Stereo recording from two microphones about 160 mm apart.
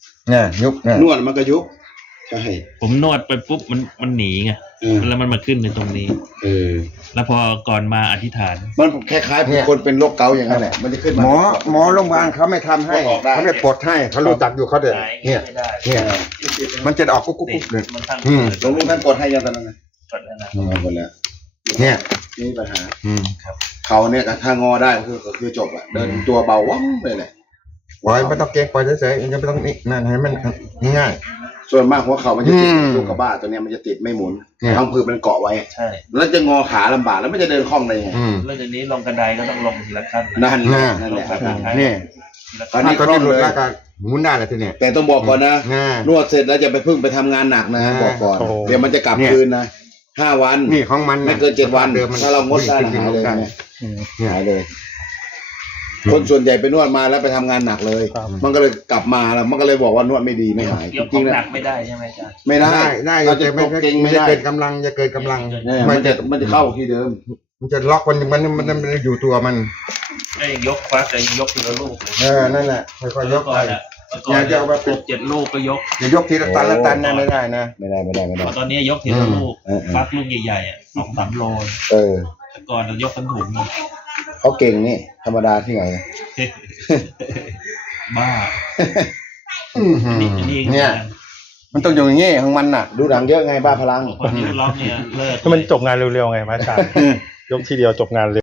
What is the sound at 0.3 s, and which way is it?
Speech, 25° right (ahead or behind).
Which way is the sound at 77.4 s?
20° right (ahead or behind).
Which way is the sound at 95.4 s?
5° left (ahead or behind).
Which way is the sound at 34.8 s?
10° left (ahead or behind).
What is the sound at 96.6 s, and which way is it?
Speech, 30° left (ahead or behind).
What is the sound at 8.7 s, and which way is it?
A man's voice, 55° right (ahead or behind).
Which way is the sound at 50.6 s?
15° left (ahead or behind).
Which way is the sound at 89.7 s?
Centre (ahead or behind).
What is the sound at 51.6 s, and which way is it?
Speech, 30° left (ahead or behind).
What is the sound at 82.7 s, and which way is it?
A man's voice, 40° left (ahead or behind).